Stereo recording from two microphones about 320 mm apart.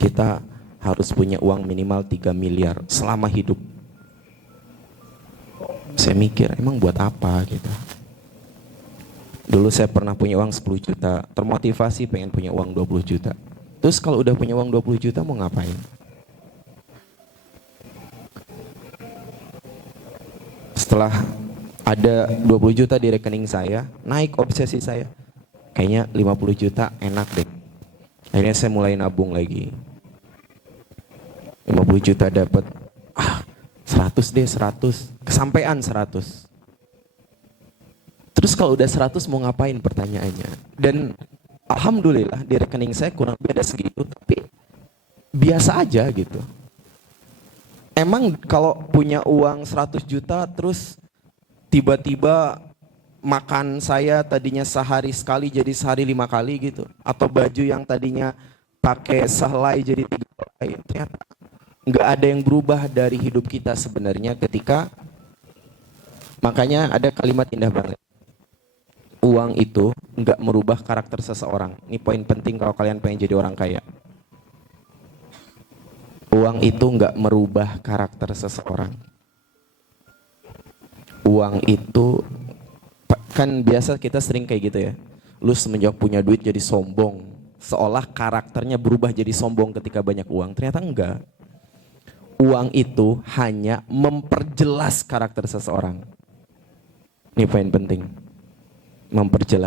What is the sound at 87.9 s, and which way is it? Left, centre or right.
Speech, centre.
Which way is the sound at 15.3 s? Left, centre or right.
Centre.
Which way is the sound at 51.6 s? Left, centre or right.
Centre.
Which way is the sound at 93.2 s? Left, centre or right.
Centre.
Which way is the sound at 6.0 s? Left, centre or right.
Centre.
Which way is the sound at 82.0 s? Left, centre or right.
Right.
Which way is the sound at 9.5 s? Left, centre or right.
Centre.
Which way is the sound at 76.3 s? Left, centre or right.
Centre.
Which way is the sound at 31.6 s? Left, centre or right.
Centre.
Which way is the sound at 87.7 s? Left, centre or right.
Right.